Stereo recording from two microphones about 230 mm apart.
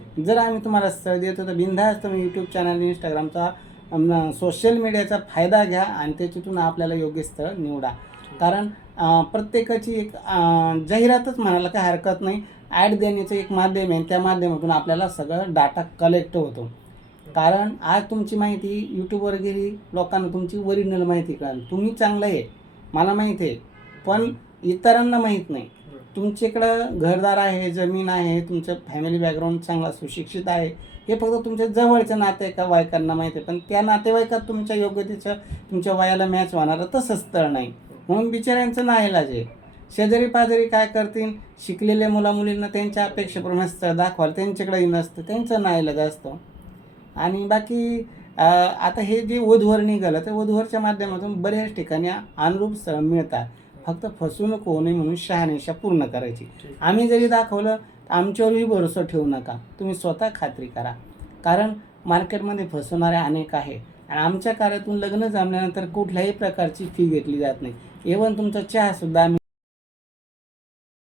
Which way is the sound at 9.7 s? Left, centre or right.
Centre.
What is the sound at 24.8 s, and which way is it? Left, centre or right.
Speech, left.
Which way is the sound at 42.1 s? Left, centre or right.
Left.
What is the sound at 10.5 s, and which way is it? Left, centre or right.
Speech, left.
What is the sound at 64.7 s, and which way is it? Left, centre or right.
Speech, left.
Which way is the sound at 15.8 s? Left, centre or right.
Centre.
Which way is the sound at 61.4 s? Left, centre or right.
Centre.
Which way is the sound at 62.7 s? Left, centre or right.
Left.